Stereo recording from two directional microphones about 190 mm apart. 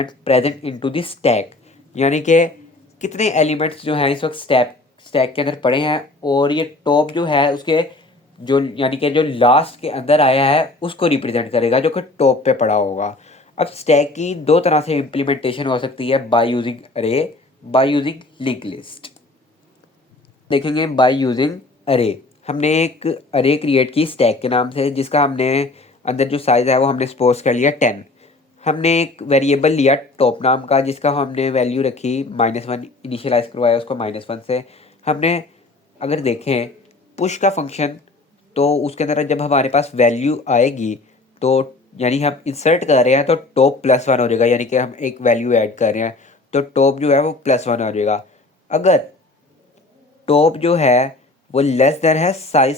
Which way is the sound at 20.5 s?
25° left (ahead or behind).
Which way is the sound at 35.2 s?
35° left (ahead or behind).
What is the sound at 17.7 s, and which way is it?
Speech, 25° left (ahead or behind).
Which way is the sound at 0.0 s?
30° left (ahead or behind).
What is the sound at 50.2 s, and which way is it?
Speech, 30° left (ahead or behind).